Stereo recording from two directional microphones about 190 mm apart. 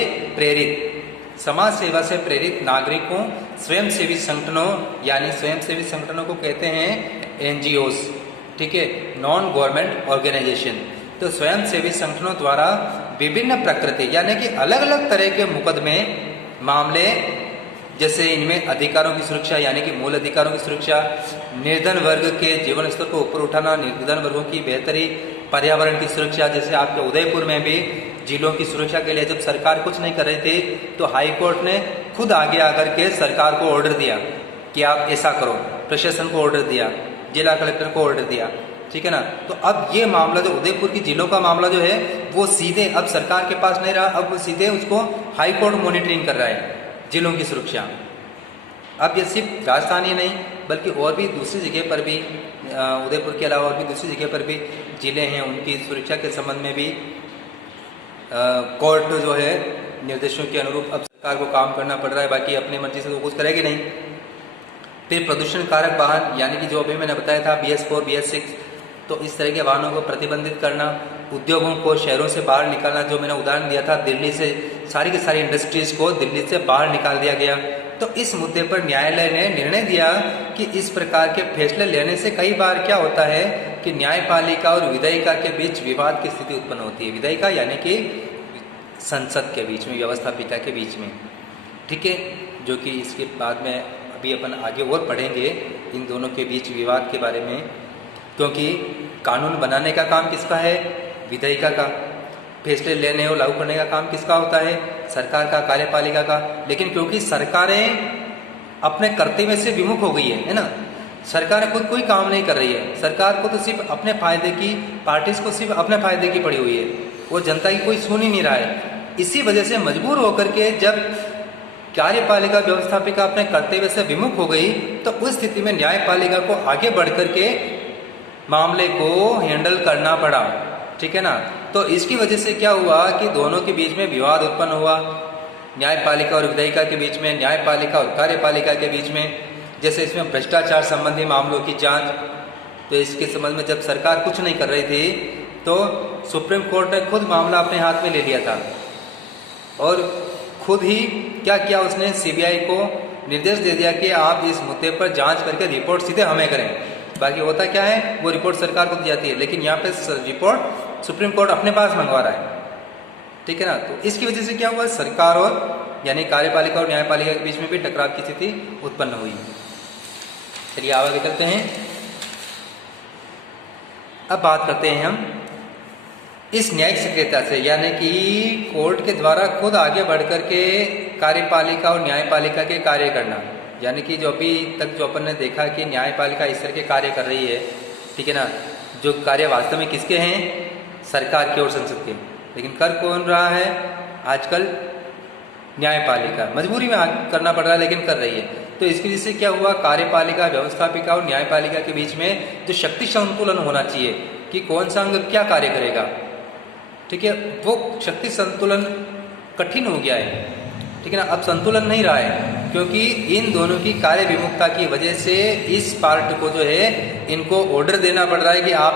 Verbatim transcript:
प्रेरित समाज सेवा से प्रेरित नागरिकों, स्वयंसेवी संगठनों, यानी स्वयंसेवी संगठनों को कहते हैं एनजीओस, ठीक है, नॉन गवर्नमेंट ऑर्गेनाइजेशन। तो स्वयंसेवी संगठनों द्वारा विभिन्न प्रकृति यानी कि अलग अलग तरह के मुकदमे, मामले, जैसे इनमें अधिकारों की सुरक्षा यानी कि मूल अधिकारों की सुरक्षा, निर्धन वर्ग के जीवन स्तर को ऊपर उठाना, निर्धन वर्गों की बेहतरी, पर्यावरण की सुरक्षा, जैसे आपके उदयपुर में भी जिलों की सुरक्षा के लिए जब सरकार कुछ नहीं कर रही थी तो हाई कोर्ट ने खुद आगे आकर के सरकार को ऑर्डर दिया कि आप ऐसा करो, प्रशासन को ऑर्डर दिया, जिला कलेक्टर को ऑर्डर दिया, ठीक है ना। तो अब ये मामला जो उदयपुर की जिलों का मामला जो है वो सीधे अब सरकार के पास नहीं रहा, अब वो सीधे उसको हाई कोर्ट मॉनिटरिंग कर रहा है, जिलों की सुरक्षा। अब ये सिर्फ राजधानी नहीं बल्कि और भी दूसरी जगह पर भी, उदयपुर के अलावा और भी दूसरी जगह पर भी जिले हैं, उनकी सुरक्षा के संबंध में भी कोर्ट जो है निर्देशों के अनुरूप अब सरकार को काम करना पड़ रहा है, बाकी अपनी मर्जी से तो कुछ करेगी नहीं। फिर प्रदूषण कारक वाहन यानी कि जो अभी मैंने बताया था B S four, B S six, तो इस तरह के वाहनों को प्रतिबंधित करना, उद्योगों को शहरों से बाहर निकालना, जो मैंने उदाहरण दिया था दिल्ली से सारी की सारी इंडस्ट्रीज को दिल्ली से बाहर निकाल दिया गया। तो इस मुद्दे पर न्यायालय ने निर्णय दिया कि इस प्रकार के फैसले लेने से कई बार क्या होता है कि न्यायपालिका और विधायिका के बीच विवाद की स्थिति उत्पन्न होती है, विधायिका यानी कि संसद के बीच में, व्यवस्थापिका के बीच में, ठीक है, जो कि इसके बाद में अभी अपन आगे और पढ़ेंगे इन दोनों के बीच विवाद के बारे में, क्योंकि कानून बनाने का काम किसका है, विधायिका का, फैसले लेने और लागू करने का काम किसका होता है, सरकार का, कार्यपालिका का। लेकिन क्योंकि सरकारें अपने कर्तव्य से विमुख हो गई है, है ना, सरकार खुद कोई काम नहीं कर रही है, सरकार को तो सिर्फ अपने फायदे की, पार्टीज को सिर्फ अपने फायदे की पड़ी हुई है, वो जनता की कोई सुन ही नहीं रहा है। इसी वजह से मजबूर होकर के जब कार्यपालिका, व्यवस्थापिका अपने कर्तव्य से विमुख हो गई तो उस स्थिति में न्यायपालिका को आगे बढ़ करके मामले को हैंडल करना पड़ा, ठीक है ना। तो इसकी वजह से क्या हुआ कि दोनों के बीच में विवाद उत्पन्न हुआ, न्यायपालिका और विधायिका के बीच में, न्यायपालिका और कार्यपालिका के बीच में। जैसे इसमें भ्रष्टाचार संबंधी मामलों की जांच, तो इसके संबंध में जब सरकार कुछ नहीं कर रही थी तो सुप्रीम कोर्ट ने खुद मामला अपने हाथ में ले लिया था और खुद ही क्या किया, उसने सीबीआई को निर्देश दे दिया कि आप इस मुद्दे पर जांच करके रिपोर्ट सीधे हमें करें। बाकी होता क्या है, वो रिपोर्ट सरकार को दी जाती है, लेकिन यहाँ पे रिपोर्ट सुप्रीम कोर्ट अपने पास मंगवा रहा है, ठीक है ना। तो इसकी वजह से क्या हुआ, सरकार और यानी कार्यपालिका और न्यायपालिका के बीच में भी टकराव की स्थिति उत्पन्न हुई। चलिए आगे करते हैं। अब बात करते हैं हम इस न्यायिक सक्रियता से, यानी कि कोर्ट के द्वारा खुद आगे बढ़ करके कार्यपालिका और न्यायपालिका के कार्य करना, यानी कि जो अभी तक जो अपन ने देखा कि न्यायपालिका इस तरह के कार्य कर रही है, ठीक है ना, जो कार्य वास्तव में किसके हैं, सरकार के और संसद के, लेकिन कर कौन रहा है आजकल, न्यायपालिका, मजबूरी में करना पड़ रहा है लेकिन कर रही है। तो इसकी वजह से क्या हुआ, कार्यपालिका, व्यवस्थापिका और न्यायपालिका के बीच में जो शक्ति संतुलन होना चाहिए कि कौन सा अंग क्या कार्य करेगा, ठीक है, वो शक्ति संतुलन कठिन हो गया है, ठीक है ना। अब संतुलन नहीं रहा है क्योंकि इन दोनों की कार्य विमुखता की वजह से इस पार्ट को जो है इनको ऑर्डर देना पड़ रहा है कि आप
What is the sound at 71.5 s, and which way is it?
A man's voice, 15° right (ahead or behind).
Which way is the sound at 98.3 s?
15° right (ahead or behind).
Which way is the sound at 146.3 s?
15° right (ahead or behind).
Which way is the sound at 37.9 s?
15° right (ahead or behind).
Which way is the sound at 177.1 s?
15° right (ahead or behind).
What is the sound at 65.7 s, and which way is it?
A man's voice, 15° right (ahead or behind).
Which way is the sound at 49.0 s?
15° right (ahead or behind).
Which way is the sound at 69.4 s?
15° right (ahead or behind).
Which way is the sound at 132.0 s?
15° right (ahead or behind).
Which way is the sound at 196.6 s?
15° right (ahead or behind).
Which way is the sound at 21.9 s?
20° right (ahead or behind).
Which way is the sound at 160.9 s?
15° right (ahead or behind).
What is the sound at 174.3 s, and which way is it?
A man's voice, 15° right (ahead or behind).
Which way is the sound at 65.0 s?
15° right (ahead or behind).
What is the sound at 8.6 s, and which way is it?
A man's voice, 20° right (ahead or behind).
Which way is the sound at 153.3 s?
15° right (ahead or behind).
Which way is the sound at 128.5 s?
15° right (ahead or behind).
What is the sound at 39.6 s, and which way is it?
A man's voice, 15° right (ahead or behind).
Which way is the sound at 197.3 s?
15° right (ahead or behind).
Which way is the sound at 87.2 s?
15° right (ahead or behind).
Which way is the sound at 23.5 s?
15° right (ahead or behind).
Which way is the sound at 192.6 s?
15° right (ahead or behind).